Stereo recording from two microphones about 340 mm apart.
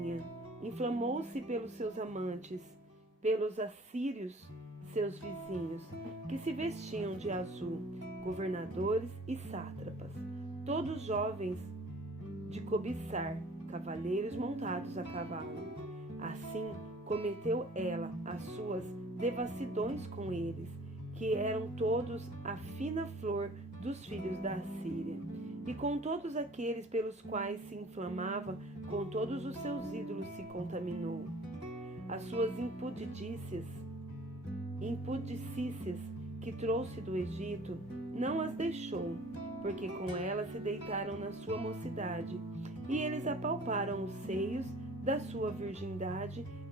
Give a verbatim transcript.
Inflamou-se pelos seus amantes, pelos assírios, seus vizinhos, que se vestiam de azul, governadores e sátrapas, todos jovens de cobiçar, cavaleiros montados a cavalo. Assim cometeu ela as suas devassidões com eles, que eram todos a fina flor dos filhos da Assíria, e com todos aqueles pelos quais se inflamava, com todos os seus ídolos se contaminou. As suas impudicícias, impudicícias que trouxe do Egito, não as deixou, porque com elas se deitaram na sua mocidade, e eles apalparam os seios da sua virgindade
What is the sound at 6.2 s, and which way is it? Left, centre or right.
Speech, centre.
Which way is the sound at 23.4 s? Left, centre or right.
Centre.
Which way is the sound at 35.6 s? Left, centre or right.
Right.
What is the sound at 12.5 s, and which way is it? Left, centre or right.
Speech, centre.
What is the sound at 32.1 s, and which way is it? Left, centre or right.
Speech, centre.